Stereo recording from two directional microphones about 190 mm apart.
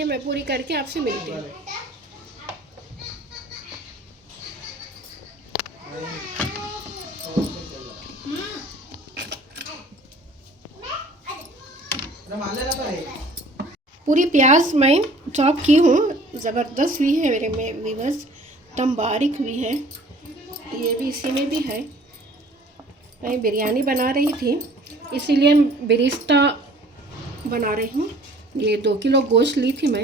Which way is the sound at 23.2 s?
50° right (ahead or behind).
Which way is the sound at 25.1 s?
60° right (ahead or behind).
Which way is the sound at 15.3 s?
35° right (ahead or behind).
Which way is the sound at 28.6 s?
65° right (ahead or behind).